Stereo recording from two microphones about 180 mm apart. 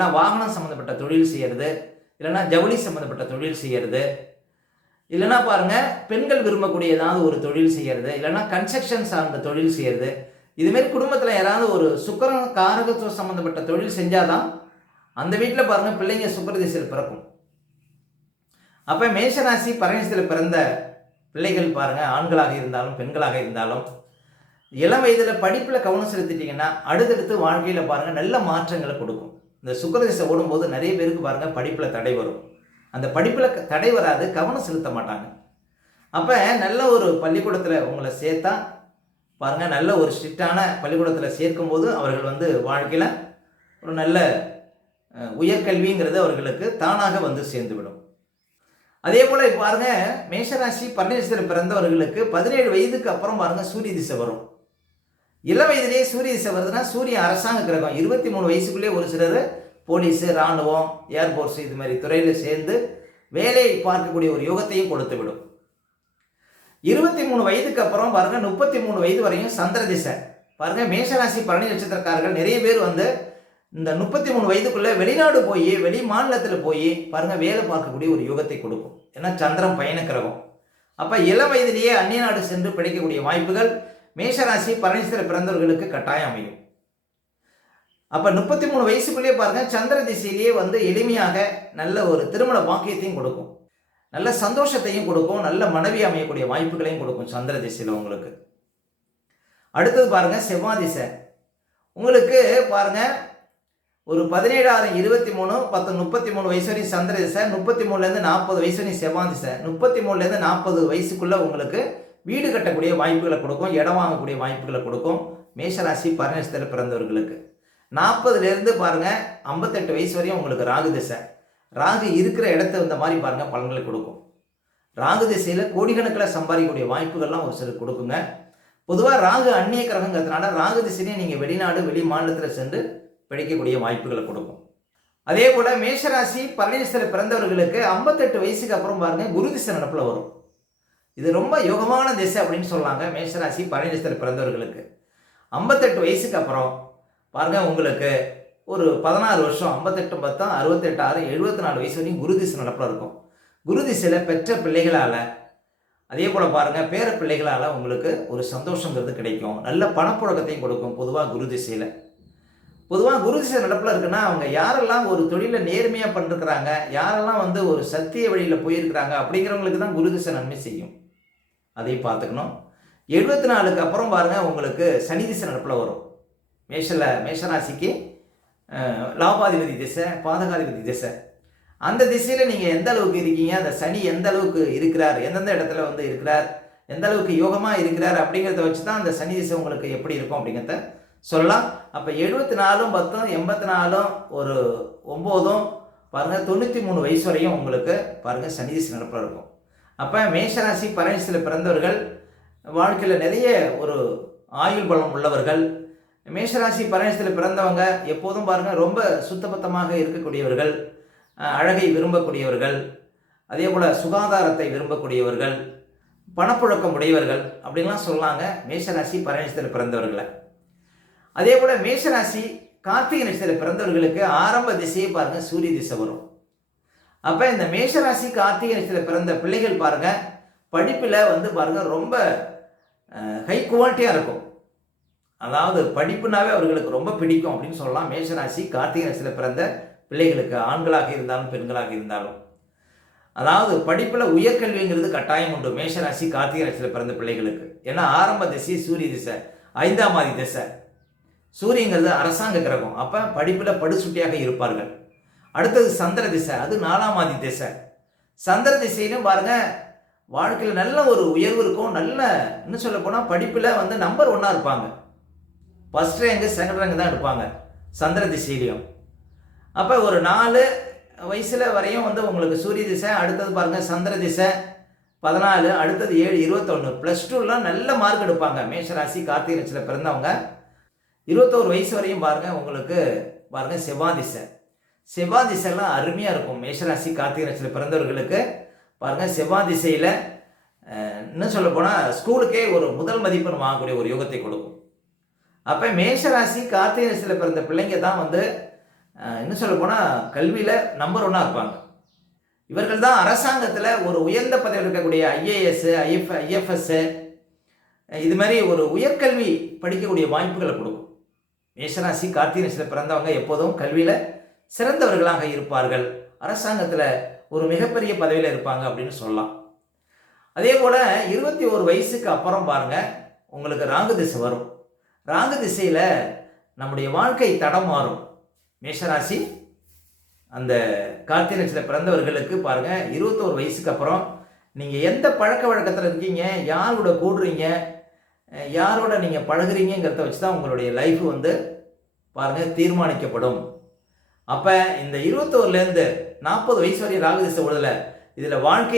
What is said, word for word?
வாகனம் சம்மந்தப்பட்ட தொழில் செய்கிறது, இல்லைன்னா ஜவுளி சம்மந்தப்பட்ட தொழில் செய்கிறது, இல்லைன்னா பாருங்கள் பெண்கள் விரும்பக்கூடிய ஏதாவது ஒரு தொழில் செய்கிறது, இல்லைன்னா கன்ஸ்ட்ரக்ஷன் சார்ந்த தொழில் செய்கிறது. இதுமாரி குடும்பத்தில் யாராவது ஒரு சுக்கிரன் காரகத்துவம் சம்மந்தப்பட்ட தொழில் செஞ்சால் தான் அந்த வீட்டில் பாருங்கள் பிள்ளைங்க சுக்கிரதிசையில் பிறக்கும். அப்போ மேஷராசி பரமேஸ்வரில் பிறந்த பிள்ளைகள் பாருங்கள், ஆண்களாக இருந்தாலும் பெண்களாக இருந்தாலும் இளம் வயதில் படிப்பில் கவனம் செலுத்திட்டிங்கன்னா அடுத்தடுத்து வாழ்க்கையில் பாருங்கள் நல்ல மாற்றங்களை கொடுக்கும். இந்த சுக்கிரதிசை ஓடும்போது நிறைய பேருக்கு பாருங்கள் படிப்பில் தடை வரும். அந்த படிப்பில் தடை வராது, கவனம் செலுத்த மாட்டாங்க. அப்போ நல்ல ஒரு பள்ளிக்கூடத்தில் உங்களை சேர்த்தா பாருங்கள், நல்ல ஒரு ஸ்ட்ரிக்டான பள்ளிக்கூடத்தில் சேர்க்கும்போது அவர்கள் வந்து வாழ்க்கையில் ஒரு நல்ல உயர்கல்விங்கிறது அவர்களுக்கு தானாக வந்து சேர்ந்துவிடும். அதே போல் பாருங்கள் மேஷராசி பரமேஸ்வரர் பிறந்தவர்களுக்கு பதினேழு வயதுக்கு அப்புறம் பாருங்கள் சூரிய திசை வரும். இள வயதிலேயே சூரிய திசை வருதுன்னா சூரிய அரசாங்க கிரகம். இருபத்தி மூணு வயசுக்குள்ளேயே ஒரு சிலர் போலீஸு, இராணுவம், ஏர்போர்ட்ஸ் இது மாதிரி துறையில் சேர்ந்து வேலையை பார்க்கக்கூடிய ஒரு யோகத்தையும் கொடுத்து விடும். இருபத்தி மூணு வயதுக்கு அப்புறம் பாருங்கள் முப்பத்தி மூணு வயது வரையும் சந்திர திசை. பாருங்கள் மேஷராசி பரணி நட்சத்திரக்காரர்கள் நிறைய பேர் வந்து இந்த முப்பத்தி மூணு வயதுக்குள்ளே வெளிநாடு போய் வெளி மாநிலத்தில் போய் பாருங்கள் வேலை பார்க்கக்கூடிய ஒரு யோகத்தை கொடுக்கும். ஏன்னா சந்திரன் பயண கிரகம். அப்போ இளம் வயதிலேயே அந்நிய நாடு சென்று பிடிக்கக்கூடிய வாய்ப்புகள் மேஷராசி பரமேஸ்வரர் பிறந்தவர்களுக்கு கட்டாயம் அமையும். அப்போ முப்பத்தி மூணு வயசுக்குள்ளேயே பாருங்கள் சந்திர திசையிலேயே வந்து எளிமையாக நல்ல ஒரு திருமண பாக்கியத்தையும் கொடுக்கும், நல்ல சந்தோஷத்தையும் கொடுக்கும், நல்ல மனைவி அமையக்கூடிய வாய்ப்புகளையும் கொடுக்கும் சந்திர திசையில் உங்களுக்கு. அடுத்தது பாருங்கள் செவ்வாய் திசை. உங்களுக்கு பாருங்கள் ஒரு பதினேழாறு இருபத்தி மூணு பத்து முப்பத்தி மூணு வயசு வரையும் சந்திர திசை, முப்பத்தி மூணுலேருந்து நாற்பது வயசு வரையும் செவ்வாய் திசை, முப்பத்தி மூணுலேருந்து நாற்பது வயசுக்குள்ளே உங்களுக்கு வீடு கட்டக்கூடிய வாய்ப்புகளை கொடுக்கும், இடம் வாங்கக்கூடிய வாய்ப்புகளை கொடுக்கும் மேஷராசி பரமேஸ்வரர் பிறந்தவர்களுக்கு. நாற்பதுலேருந்து பாருங்கள் ஐம்பத்தெட்டு வயசு வரையும் உங்களுக்கு ராகு திசை. ராகு இருக்கிற இடத்த இந்த மாதிரி பாருங்கள் பலன்களை கொடுக்கும். ராகு திசையில் கோடிக்கணக்கில் சம்பாதிக்கக்கூடிய வாய்ப்புகள்லாம் ஒரு சிலர் கொடுக்குங்க. பொதுவாக ராகு அந்நிய கிரகங்கிறதுனால ராகு திசையிலே நீங்கள் வெளிநாடு வெளி மாநிலத்தில் சென்று படிக்கக்கூடிய வாய்ப்புகளை கொடுக்கும். அதே போல் மேஷராசி பரமேஸ்வரர் பிறந்தவர்களுக்கு ஐம்பத்தெட்டு வயசுக்கு அப்புறம் பாருங்கள் குரு திசை நடப்பில் வரும். இது ரொம்ப யோகமான திசை அப்படின்னு சொல்லாங்க மேஷராசி பரமேஸ்வரர் பிறந்தவர்களுக்கு. ஐம்பத்தெட்டு வயசுக்கு அப்புறம் பாருங்கள் உங்களுக்கு ஒரு பதினாறு வருஷம் ஐம்பத்தெட்டு பத்தம் அறுபத்தெட்டு ஆறு எழுபத்தி நாலு வயசு வரையும் குரு திசை நடப்பில் இருக்கும். குரு திசையில் பெற்ற பிள்ளைகளால் அதே போல் பாருங்கள் பேர பிள்ளைகளால் உங்களுக்கு ஒரு சந்தோஷங்கிறது கிடைக்கும், நல்ல பணப்புழக்கத்தையும் கொடுக்கும். பொதுவாக குரு திசையில் பொதுவாக குரு திசை நடப்பில் இருக்குன்னா அவங்க யாரெல்லாம் ஒரு தொழிலை நேர்மையாக பண்ணிருக்கிறாங்க, யாரெல்லாம் வந்து ஒரு சத்திய வழியில் போயிருக்கிறாங்க அப்படிங்கிறவங்களுக்கு தான் குரு திசை நன்மை செய்யும். அதையும் பார்த்துக்கணும். எழுபத்தி நாலுக்கு அப்புறம் பாருங்கள் உங்களுக்கு சனி திசை நடப்பில் வரும். மேஷல மேஷராசிக்கு லாபாதிபதி திசை, பாதகாதிபதி திசை. அந்த திசையில் நீங்கள் எந்த அளவுக்கு இருக்கீங்க, அந்த சனி எந்த அளவுக்கு இருக்கிறார், எந்தெந்த இடத்துல வந்து இருக்கிறார், எந்த அளவுக்கு யோகமாக இருக்கிறார் அப்படிங்கிறத வச்சு தான் அந்த சனி திசை உங்களுக்கு எப்படி இருக்கும் அப்படிங்கிறத சொல்லலாம். அப்போ எழுபத்தி நாலும் பத்தும் எண்பத்தி நாலும் ஒரு ஒம்போதும் பாருங்கள் தொண்ணூற்றி மூணு வயசு வரையும் உங்களுக்கு பாருங்கள் சனி திசை நடப்பில் இருக்கும். அப்போ மேஷராசி பரணசியில் பிறந்தவர்கள் வாழ்க்கையில் நிறைய ஒரு ஆயுள் பலம் உள்ளவர்கள். மேஷராசி பரணசியில் பிறந்தவங்க எப்போதும் பாருங்கள் ரொம்ப சுத்தபத்தமாக இருக்கக்கூடியவர்கள், அழகை விரும்பக்கூடியவர்கள், அதே போல் சுகாதாரத்தை விரும்பக்கூடியவர்கள், பணப்புழக்கம் உடையவர்கள் அப்படின்லாம் சொல்லாங்க மேஷராசி பரணசியில் பிறந்தவர்களை. அதே போல் மேஷராசி கார்த்திகை நட்சத்திரத்தில் பிறந்தவர்களுக்கு ஆரம்ப திசையை பாருங்கள் சூரிய திசை வரும். அப்போ இந்த மேஷராசி கார்த்திகை நட்சத்திரத்தில் பிறந்த பிள்ளைகள் பாருங்கள் படிப்பில் வந்து பாருங்கள் ரொம்ப ஹை குவாலிட்டியாக இருக்கும். அதாவது படிப்புனாவே அவர்களுக்கு ரொம்ப பிடிக்கும் அப்படின்னு சொல்லலாம் மேஷராசி கார்த்திகை நட்சத்திரத்தில் பிறந்த பிள்ளைகளுக்கு, ஆண்களாக இருந்தாலும் பெண்களாக இருந்தாலும். அதாவது படிப்பில் உயர்கல்விங்கிறது கட்டாயம் உண்டு மேஷராசி கார்த்திகை நட்சத்திரத்தில் பிறந்த பிள்ளைகளுக்கு. ஏன்னா ஆரம்ப திசை சூரிய திசை, ஐந்தாம் ஆதி திசை. சூரியங்கிறது அரசாங்க கிரகம், அப்போ படிப்பில் படுசுட்டியாக இருப்பார்கள். அடுத்தது சந்திர திசை, அது நாலாம் ஆதி திசை. சந்திர திசையிலும் பாருங்கள் வாழ்க்கையில் நல்ல ஒரு உயர்வு இருக்கும். நல்ல இன்னும் சொல்ல போனால் படிப்பில் வந்து நம்பர் ஒன்னாக இருப்பாங்க. ஃபஸ்ட் ரேங்கு செகண்ட் ரேங்கு தான் எடுப்பாங்க சந்திர திசையிலையும். அப்போ ஒரு நாலு வயசில் வரையும் வந்து உங்களுக்கு சூரிய திசை, அடுத்தது பாருங்கள் சந்திர திசை பதினாலு, அடுத்தது ஏழு இருபத்தொன்று. ப்ளஸ் டூலாம் நல்ல மார்க் எடுப்பாங்க மேஷராசி கார்த்திகை நட்சத்திரத்தில் பிறந்தவங்க. இருபத்தோரு வயசு வரையும் பாருங்கள் உங்களுக்கு பாருங்கள் செவ்வாய் திசை. செவ்வாய் திசைலாம் அருமையாக இருக்கும் மேஷராசி கார்த்திகை நட்சத்திரத்தில் பிறந்தவர்களுக்கு. பாருங்கள் செவ்வாய் திசையில் இன்னும் சொல்ல போனால் ஸ்கூலுக்கே ஒரு முதல் மதிப்பெண் வாங்கக்கூடிய ஒரு யோகத்தை கொடுக்கும். அப்போ மேஷராசி கார்த்திகை நட்சத்திரத்தில் பிறந்த பிள்ளைங்க தான் வந்து இன்னும் சொல்ல போனால் கல்வியில் நம்பர் ஒன்னாக இருப்பாங்க. இவர்கள் தான் அரசாங்கத்தில் ஒரு உயர்ந்த பதவியில் இருக்கக்கூடிய ஐஏஎஸ், ஐஎஃப் ஐஎஃப்எஸ் இது மாதிரி ஒரு உயர்கல்வி படிக்கக்கூடிய வாய்ப்புகளை கொடுக்கும். மேஷராசி கார்த்திகை நட்சத்திரத்தில் பிறந்தவங்க எப்போதும் கல்வியில் சிறந்தவர்களாக இருப்பார்கள். அரசாங்கத்தில் ஒரு மிகப்பெரிய பதவியில் இருப்பாங்க அப்படின்னு சொல்லலாம். அதே போல் இருபத்தி ஒரு வயசுக்கு அப்புறம் பாருங்கள் உங்களுக்கு ராகு திசை வரும். ராகு திசையில் நம்முடைய வாழ்க்கை தடம் மாறும். மேஷராசி அந்த கார்த்திகை நட்சத்திரத்தில் பிறந்தவர்களுக்கு பாருங்கள் இருபத்தோரு வயசுக்கு அப்புறம் நீங்கள் எந்த பழக்க வழக்கத்தில் இருக்கீங்க, யாரோட கூடுறீங்க, யாரோட நீங்கள் பழகுறீங்கிறத வச்சு தான் உங்களுடைய லைஃப் வந்து பாருங்கள் தீர்மானிக்கப்படும். அப்போ இந்த இருபத்தோருலேருந்து நாற்பது வயசு வரையும் ராகு திசை விடுதலை இதில் வாழ்க்கை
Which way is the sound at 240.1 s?
5° left (ahead or behind).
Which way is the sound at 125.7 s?
5° left (ahead or behind).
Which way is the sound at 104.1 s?
10° left (ahead or behind).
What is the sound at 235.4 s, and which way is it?
A man's voice, 5° left (ahead or behind).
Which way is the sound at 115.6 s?
5° left (ahead or behind).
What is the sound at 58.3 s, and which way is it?
A man's voice, 5° left (ahead or behind).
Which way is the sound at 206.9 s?
5° left (ahead or behind).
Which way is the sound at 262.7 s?
5° left (ahead or behind).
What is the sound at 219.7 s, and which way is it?
Speech, 5° left (ahead or behind).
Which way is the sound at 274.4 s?
5° left (ahead or behind).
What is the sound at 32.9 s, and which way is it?
A man's voice, 5° left (ahead or behind).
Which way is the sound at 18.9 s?
5° left (ahead or behind).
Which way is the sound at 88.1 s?
5° left (ahead or behind).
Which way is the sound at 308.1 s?
5° left (ahead or behind).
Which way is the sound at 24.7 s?
5° left (ahead or behind).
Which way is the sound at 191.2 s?
5° left (ahead or behind).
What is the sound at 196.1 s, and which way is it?
A man's voice, 10° left (ahead or behind).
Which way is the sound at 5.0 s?
5° left (ahead or behind).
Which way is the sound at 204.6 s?
5° left (ahead or behind).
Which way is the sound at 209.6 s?
5° left (ahead or behind).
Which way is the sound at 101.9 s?
5° left (ahead or behind).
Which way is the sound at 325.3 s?
5° left (ahead or behind).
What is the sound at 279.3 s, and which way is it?
Speech, 5° left (ahead or behind).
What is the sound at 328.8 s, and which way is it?
A man's voice, 5° left (ahead or behind).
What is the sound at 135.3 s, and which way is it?
Speech, 5° left (ahead or behind).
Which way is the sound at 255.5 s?
5° left (ahead or behind).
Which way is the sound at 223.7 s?
5° left (ahead or behind).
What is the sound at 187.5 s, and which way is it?
A man's voice, centre (ahead or behind).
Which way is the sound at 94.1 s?
5° left (ahead or behind).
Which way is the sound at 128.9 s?
5° left (ahead or behind).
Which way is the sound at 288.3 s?
5° left (ahead or behind).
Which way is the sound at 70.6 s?
5° left (ahead or behind).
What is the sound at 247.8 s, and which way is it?
A man's voice, 5° left (ahead or behind).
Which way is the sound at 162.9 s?
5° left (ahead or behind).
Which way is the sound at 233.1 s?
5° left (ahead or behind).